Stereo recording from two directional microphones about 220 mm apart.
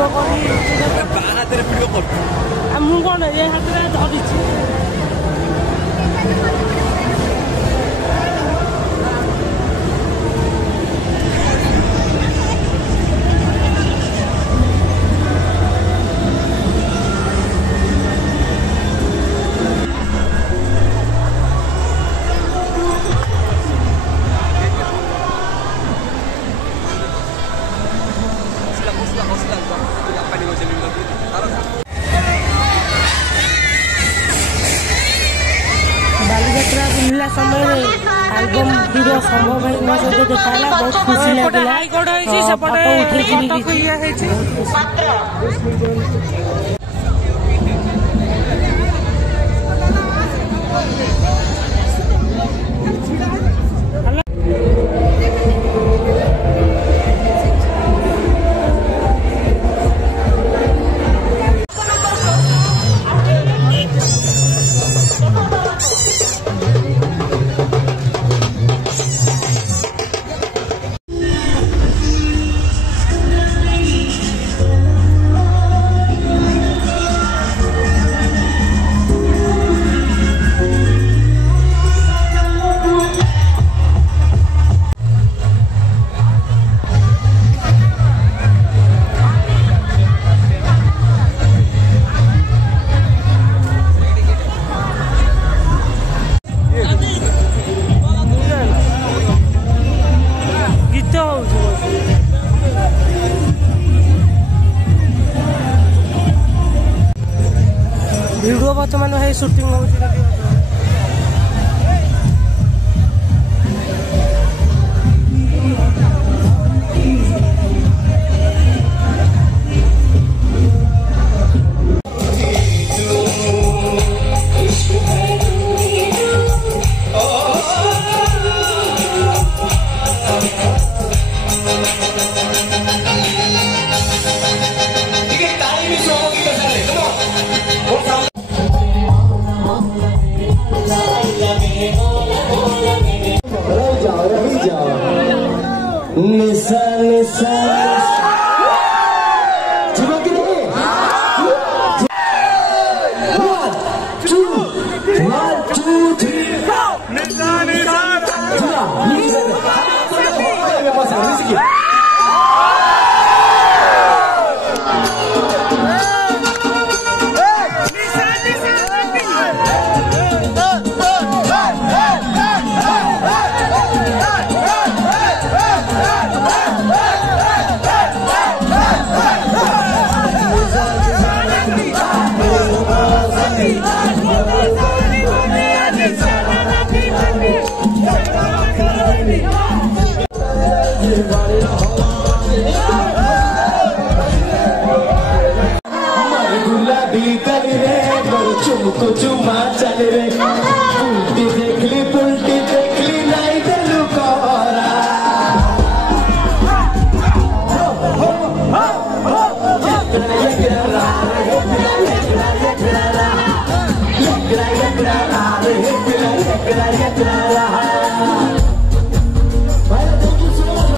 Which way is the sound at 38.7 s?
40° right (ahead or behind).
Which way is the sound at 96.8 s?
25° left (ahead or behind).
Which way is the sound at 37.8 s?
55° right (ahead or behind).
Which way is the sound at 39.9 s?
25° right (ahead or behind).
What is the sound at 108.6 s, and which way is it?
Music, 15° right (ahead or behind).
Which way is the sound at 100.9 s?
5° right (ahead or behind).